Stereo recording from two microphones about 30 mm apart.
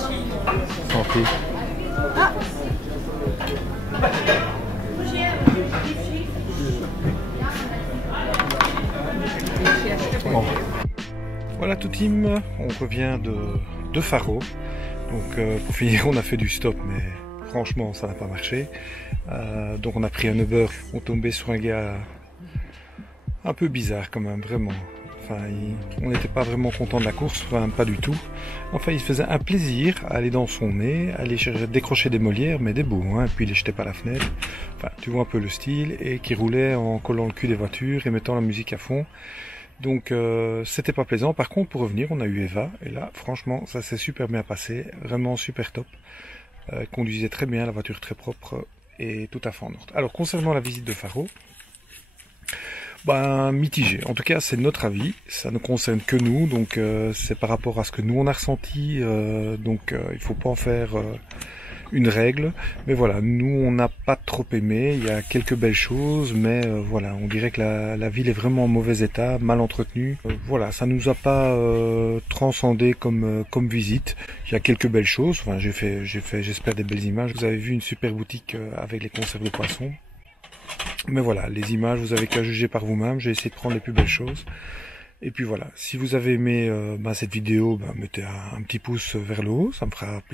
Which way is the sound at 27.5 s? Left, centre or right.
Centre.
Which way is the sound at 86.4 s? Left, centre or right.
Right.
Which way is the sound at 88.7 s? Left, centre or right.
Right.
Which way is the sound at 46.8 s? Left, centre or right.
Right.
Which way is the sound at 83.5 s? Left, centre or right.
Right.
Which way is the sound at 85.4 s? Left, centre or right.
Right.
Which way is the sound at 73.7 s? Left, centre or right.
Right.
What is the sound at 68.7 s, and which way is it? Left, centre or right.
Speech, right.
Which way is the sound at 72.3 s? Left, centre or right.
Right.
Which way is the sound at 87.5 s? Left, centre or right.
Right.